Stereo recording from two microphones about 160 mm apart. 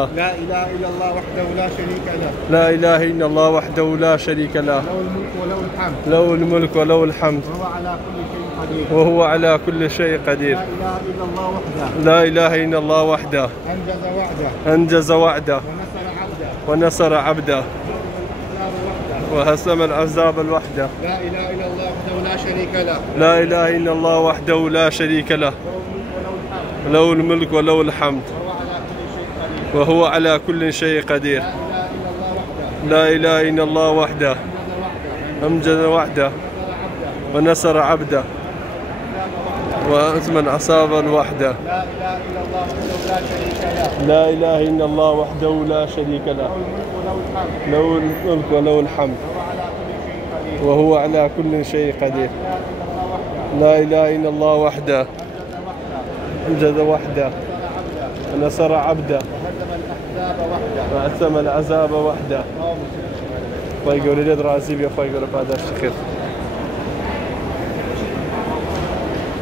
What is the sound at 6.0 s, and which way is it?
Speech, 20° left (ahead or behind).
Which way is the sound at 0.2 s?
80° left.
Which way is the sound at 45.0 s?
25° right (ahead or behind).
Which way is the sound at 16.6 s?
15° left (ahead or behind).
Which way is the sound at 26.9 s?
5° left (ahead or behind).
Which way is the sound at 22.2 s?
60° left (ahead or behind).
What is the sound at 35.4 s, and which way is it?
Speech, 10° left (ahead or behind).